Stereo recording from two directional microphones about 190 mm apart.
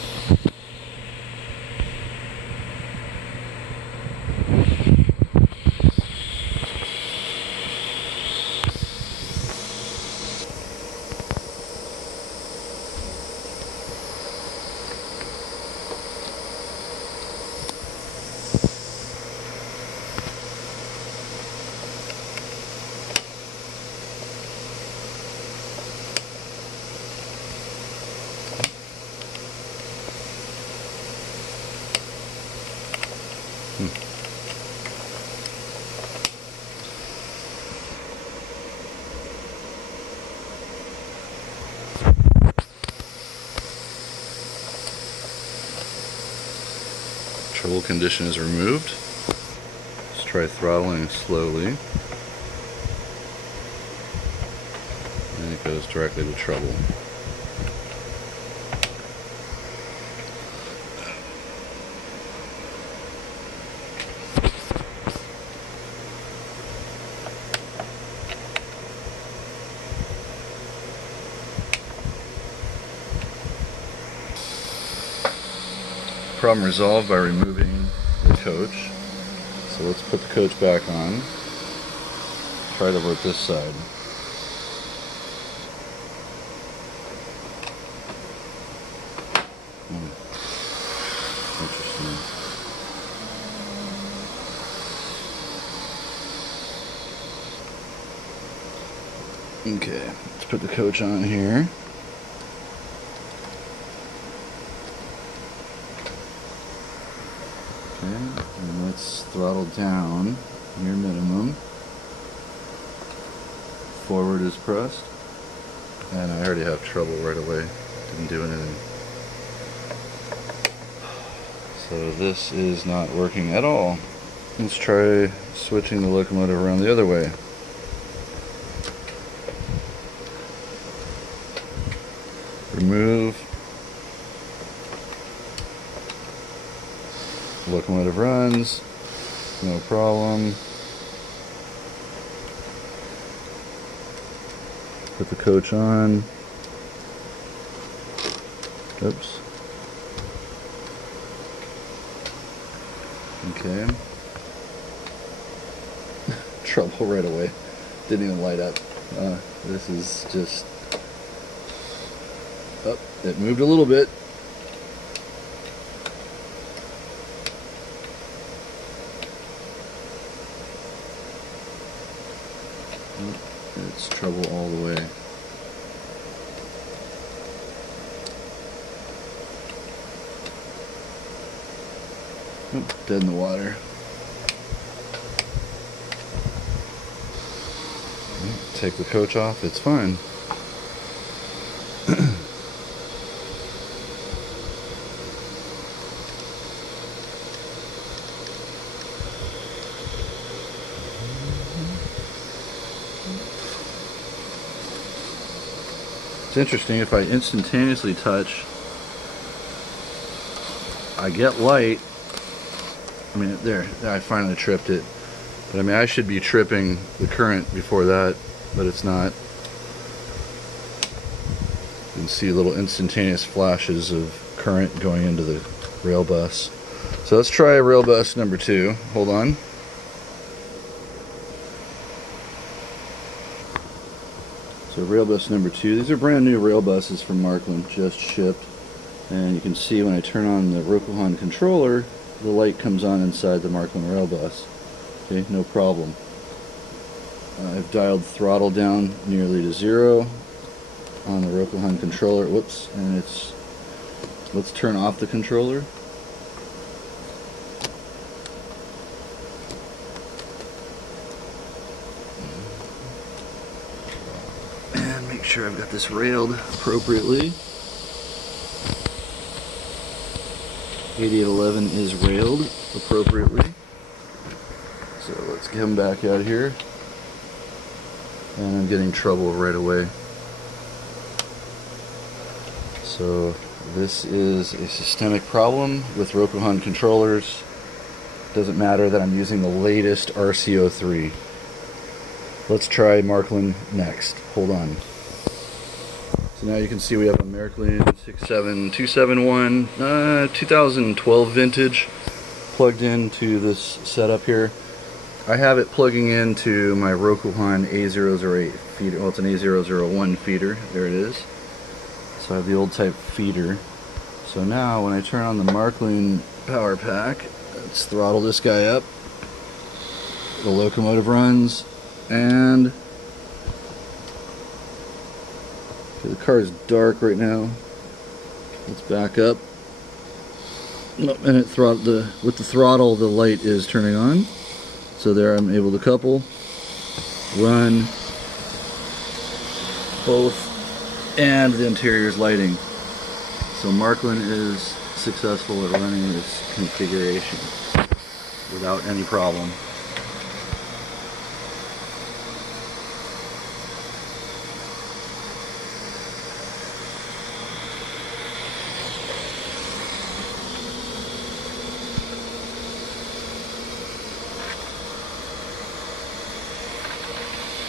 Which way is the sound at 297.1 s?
15° right (ahead or behind).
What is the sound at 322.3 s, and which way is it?
Speech, 10° left (ahead or behind).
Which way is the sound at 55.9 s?
Centre (ahead or behind).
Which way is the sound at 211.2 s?
Centre (ahead or behind).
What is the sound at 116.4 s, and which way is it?
Speech, 5° left (ahead or behind).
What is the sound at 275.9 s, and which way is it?
Speech, 15° left (ahead or behind).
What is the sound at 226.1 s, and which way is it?
Speech, centre (ahead or behind).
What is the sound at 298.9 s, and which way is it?
Speech, centre (ahead or behind).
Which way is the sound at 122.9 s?
10° left (ahead or behind).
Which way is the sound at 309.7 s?
5° left (ahead or behind).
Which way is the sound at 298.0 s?
5° left (ahead or behind).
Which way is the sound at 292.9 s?
15° left (ahead or behind).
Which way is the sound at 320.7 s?
25° left (ahead or behind).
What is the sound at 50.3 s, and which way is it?
Speech, 10° left (ahead or behind).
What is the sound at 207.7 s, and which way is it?
Speech, 5° left (ahead or behind).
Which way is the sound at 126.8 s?
15° right (ahead or behind).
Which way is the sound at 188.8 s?
10° left (ahead or behind).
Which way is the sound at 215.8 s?
Centre (ahead or behind).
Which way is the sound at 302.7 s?
20° left (ahead or behind).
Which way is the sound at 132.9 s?
10° left (ahead or behind).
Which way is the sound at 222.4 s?
15° left (ahead or behind).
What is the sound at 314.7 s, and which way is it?
Speech, 20° left (ahead or behind).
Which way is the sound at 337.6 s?
5° left (ahead or behind).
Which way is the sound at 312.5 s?
10° left (ahead or behind).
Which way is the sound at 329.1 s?
Centre (ahead or behind).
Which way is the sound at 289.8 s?
10° left (ahead or behind).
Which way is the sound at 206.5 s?
10° left (ahead or behind).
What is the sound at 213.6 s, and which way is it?
Speech, 5° left (ahead or behind).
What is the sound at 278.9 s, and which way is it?
Speech, 15° left (ahead or behind).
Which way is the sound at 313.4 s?
30° left (ahead or behind).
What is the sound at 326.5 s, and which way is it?
Speech, 10° left (ahead or behind).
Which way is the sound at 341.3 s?
10° left (ahead or behind).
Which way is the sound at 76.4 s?
5° left (ahead or behind).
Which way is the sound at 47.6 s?
5° right (ahead or behind).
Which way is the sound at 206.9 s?
15° left (ahead or behind).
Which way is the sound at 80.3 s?
15° left (ahead or behind).